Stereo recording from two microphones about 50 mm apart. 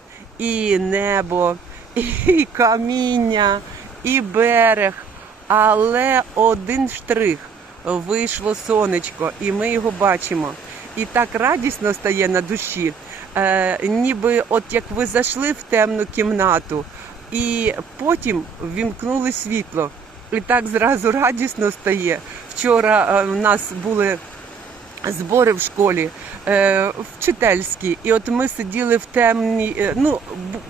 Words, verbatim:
і небо, і каміння, і берег. Але один штрих – вийшло сонечко, і ми його бачимо. І так радісно стає на душі, е, ніби от як ви зайшли в темну кімнату, і потім ввімкнули світло. І так зразу радісно стає. Вчора в нас були збори в школі, вчительські, і от ми сиділи в темній, ну,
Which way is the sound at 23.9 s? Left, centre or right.
Right.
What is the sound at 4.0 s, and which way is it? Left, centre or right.
Speech, right.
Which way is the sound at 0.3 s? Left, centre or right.
Right.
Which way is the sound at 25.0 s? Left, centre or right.
Right.